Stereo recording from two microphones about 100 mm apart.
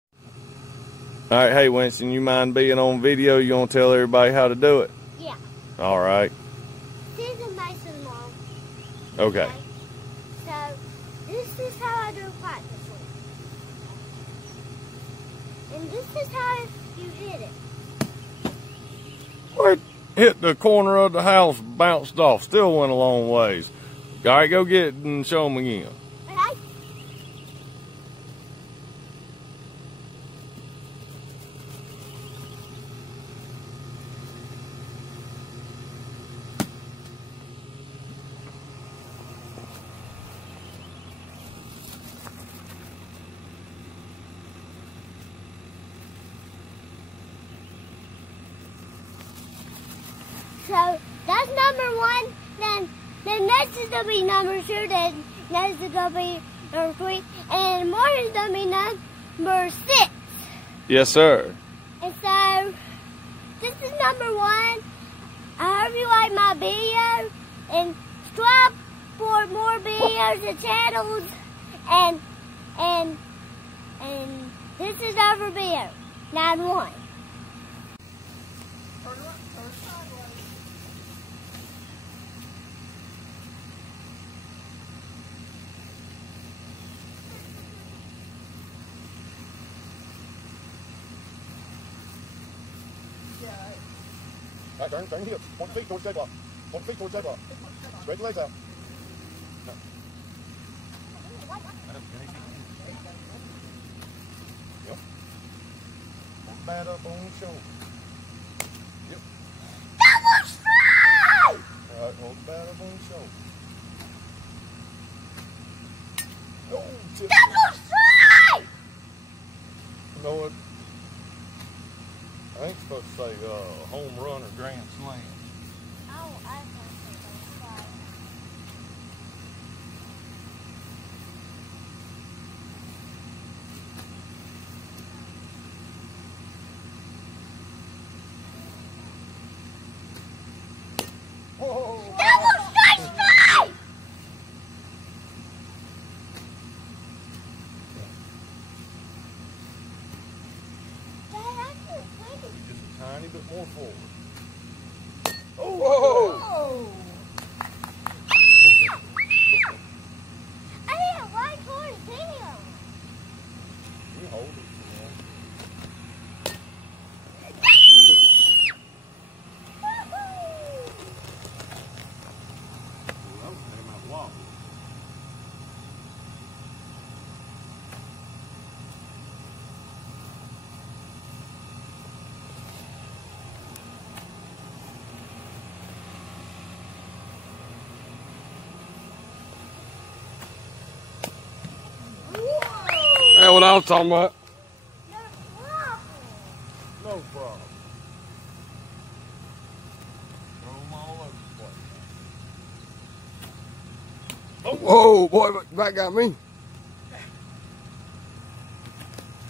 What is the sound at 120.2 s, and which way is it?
Vehicle, 35° right (ahead or behind).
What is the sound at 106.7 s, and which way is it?
Speech, 40° right (ahead or behind).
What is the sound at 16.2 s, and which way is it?
Speech, 5° left (ahead or behind).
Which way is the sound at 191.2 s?
15° right (ahead or behind).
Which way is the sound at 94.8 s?
40° right (ahead or behind).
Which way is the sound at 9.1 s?
20° left (ahead or behind).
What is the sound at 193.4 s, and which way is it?
Speech, 10° left (ahead or behind).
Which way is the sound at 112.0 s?
35° right (ahead or behind).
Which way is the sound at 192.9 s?
15° right (ahead or behind).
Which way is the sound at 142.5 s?
5° right (ahead or behind).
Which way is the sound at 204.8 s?
35° left (ahead or behind).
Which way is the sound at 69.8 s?
15° left (ahead or behind).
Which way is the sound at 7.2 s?
5° left (ahead or behind).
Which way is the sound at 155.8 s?
35° left (ahead or behind).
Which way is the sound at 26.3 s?
5° right (ahead or behind).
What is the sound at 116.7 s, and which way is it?
Dog, 30° right (ahead or behind).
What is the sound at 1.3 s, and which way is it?
Speech, 25° left (ahead or behind).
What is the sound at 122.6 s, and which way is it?
Vehicle, 35° right (ahead or behind).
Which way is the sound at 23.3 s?
20° left (ahead or behind).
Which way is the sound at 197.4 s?
25° right (ahead or behind).